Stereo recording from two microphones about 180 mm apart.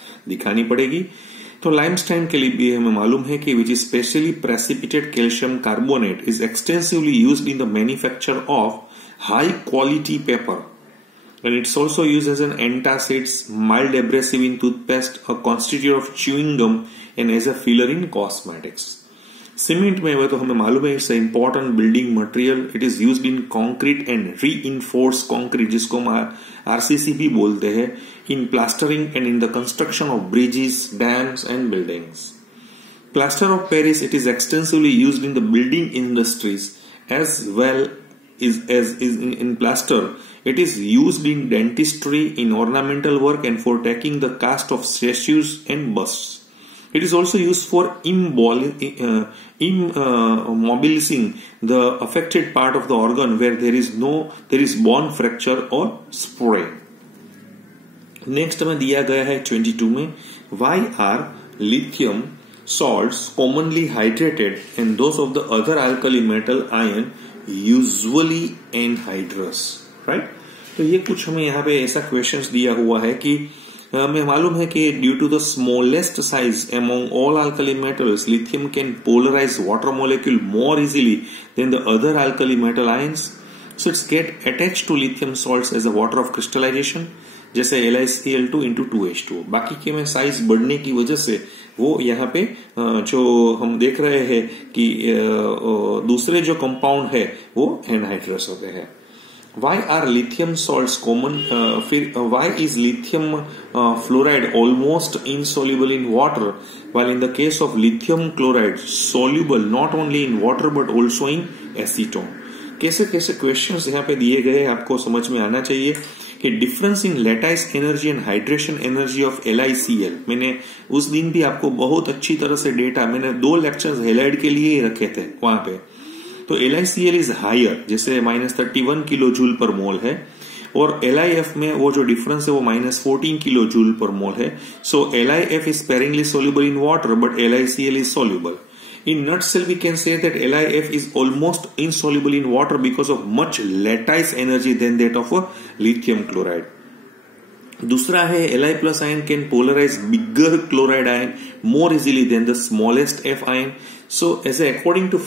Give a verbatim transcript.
दिखानी पड़ेगी। तो लाइमस्टोन के लिए भी हमें मालूम है कि which is specially precipitate calcium carbonate is extensively used in the manufacture of high quality paper and it's also used as an antacids, mild abrasive in toothpaste, a constituent of chewing gum and as a filler in cosmetics. Cement में वह तो हमें मालूम है it's important building material, it is used in concrete and reinforced concrete जिसको हम RCC भी बोलते हैं, इन plastering and in the construction of bridges, dams and buildings. Plaster of Paris it is extensively used in the building industries as well is as is in, in plaster. It is used in dentistry, in ornamental work and for taking the cast of statues and busts. It is also used for immobilizing uh, the affected part of the organ where there is no there is bone fracture or sprain. Next हमें दिया गया है twenty-two में, why are lithium salts commonly hydrated and those of the other alkali metal ion usually anhydrous, right? तो ये कुछ हमें यहाँ पे ऐसा क्वेश्चंस दिया हुआ है कि हमें मालूम है कि due to the smallest size among all alkali metals lithium can polarise water molecule more easily then the other alkali metal ions, so it's get attached to lithium salts as a water of crystallization जैसे L I C L two into two H two. बाकी के में size बढ़ने की वजह से वो यहाँ पे जो हम देख रहे हैं कि दूसरे जो कंपाउंड है वो एनहाइड्रस होते हैं। Y are lithium salts common, फिर Y is lithium fluoride almost insoluble in water while in the case of lithium chloride soluble not only in water but also in acetone. कैसे कैसे questions यहाँ पे दिए गए आपको समझ में आना चाहिए कि difference in लैटाइस energy and hydration energy of L I C L, मैंने उस दिन भी आपको बहुत अच्छी तरह से डेटा, मैंने दो लेक्चर्स हेलाइड के लिए ही रखे थे वहां पे। तो L I C L is higher, जैसे minus thirty one kilo joule पर मोल है, और एल आई एफ में वो जो डिफरेंस है वो माइनस फोर्टीन किलो जूल पर मोल है। So L I F is sparingly soluble in water but L I C L is soluble. In nutshell, we can say that L I F is almost insoluble in water because of much lattice energy than that of a lithium chloride. दूसरा है Li plus ion can polarize bigger chloride ion more easily than the smallest F ion. So, as a, according to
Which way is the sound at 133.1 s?
40° right (ahead or behind).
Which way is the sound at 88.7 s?
35° right (ahead or behind).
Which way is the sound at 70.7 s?
45° right (ahead or behind).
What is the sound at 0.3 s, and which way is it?
Speech, 35° right (ahead or behind).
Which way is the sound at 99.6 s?
30° right (ahead or behind).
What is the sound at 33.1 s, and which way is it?
Speech, 40° right (ahead or behind).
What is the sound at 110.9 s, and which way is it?
Speech, 40° right (ahead or behind).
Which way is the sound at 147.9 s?
45° right (ahead or behind).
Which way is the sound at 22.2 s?
45° right (ahead or behind).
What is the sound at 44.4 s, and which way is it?
Speech, 40° right (ahead or behind).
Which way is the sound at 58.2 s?
35° right (ahead or behind).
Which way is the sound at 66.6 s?
35° right (ahead or behind).